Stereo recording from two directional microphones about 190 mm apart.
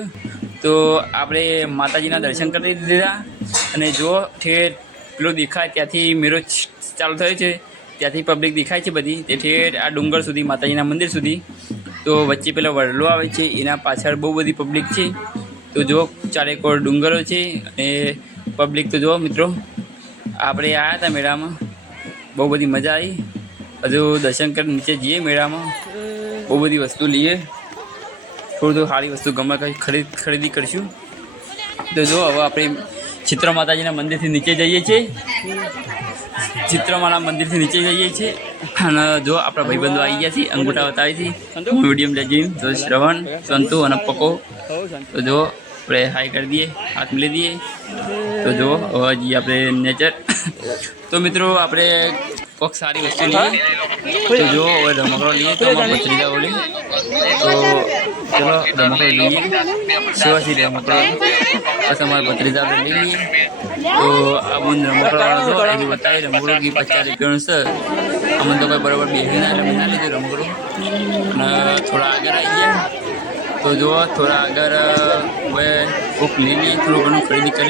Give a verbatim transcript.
તો આપણે માતાજીના દર્શન કરી દીધા અને જો ઠેર પેલો દેખાય ત્યાંથી મેળો ચાલુ થયો છે, ત્યાંથી પબ્લિક દેખાય છે બધી, તે ઠેર આ ડુંગર સુધી માતાજીના મંદિર સુધી. તો વચ્ચે પેલા વડલો આવે છે, એના પાછળ બહુ બધી પબ્લિક છે. તો જો ચારેકોર ડુંગરો છે અને પબ્લિક તો જો મિત્રો આપણે આવ્યા હતા મેળામાં, બહુ બધી મજા આવી. હજુ દર્શન કરી નીચે જઈએ મેળામાં, બહુ બધી વસ્તુ લઈએ, થોડું થોડું સારી વસ્તુ ગમે કંઈ ખરીદ ખરીદી કરીશું. તો જો હવે આપણે ચિત્રા માતાજીના મંદિરથી નીચે જઈએ છીએ, ચિત્રામાના મંદિરથી નીચે જઈએ છીએ. અને જો આપણા ભાઈબંધો આવી ગયા છે, અંગૂઠા બતાવી છે, મીડિયમ લેજીમ, તો શ્રવણ, સંતુ અને પકો. તો જો આપણે હાઈ કરી દઈએ, હાથ મિલી દઈએ. તો જો હવે જઈએ આપણે નેચર. તો મિત્રો આપણે કોઈક સારી વસ્તુ લઈએ. તો જો હવે રમકડો લઈએ તો પચરીદા બોલી. તો ચલો રમકડો લઈએ, શિવાસી રમકડો પછી અમારે પચરીદા આપણે લઈ લઈએ. તો આ બુંદ રમકડાવાળો જો એની બતાવી રમકડો કે પચાસ રૂપિયાનું છે. અમને તો કંઈ બરાબર બેસી ના એટલે ના લીધું રમકડું. અને થોડા આગળ આવી ગયા. તો જુઓ થોડા આગળ હવે કોક લઈ લઈએ, થોડું ઘણું ખરીદી કરી.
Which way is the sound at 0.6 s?
10° right (ahead or behind).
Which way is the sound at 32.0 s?
10° right (ahead or behind).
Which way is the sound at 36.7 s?
10° right (ahead or behind).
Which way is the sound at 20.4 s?
15° right (ahead or behind).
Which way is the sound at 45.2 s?
5° right (ahead or behind).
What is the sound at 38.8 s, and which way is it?
A man's voice, 10° right (ahead or behind).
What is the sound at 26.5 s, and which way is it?
Speech, 15° right (ahead or behind).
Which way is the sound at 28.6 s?
15° right (ahead or behind).